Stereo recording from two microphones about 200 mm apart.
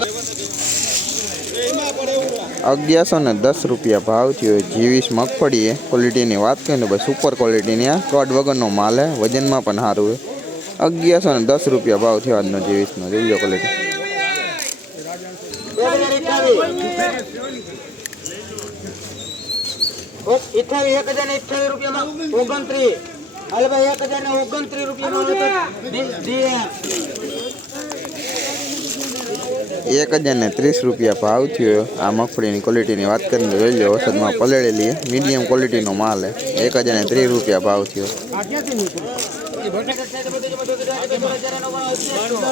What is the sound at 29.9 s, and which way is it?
Speech, 5° right (ahead or behind).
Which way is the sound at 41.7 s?
30° right (ahead or behind).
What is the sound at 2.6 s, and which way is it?
Speech, 5° right (ahead or behind).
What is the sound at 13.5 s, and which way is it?
Music, 60° right (ahead or behind).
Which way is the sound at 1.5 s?
40° right (ahead or behind).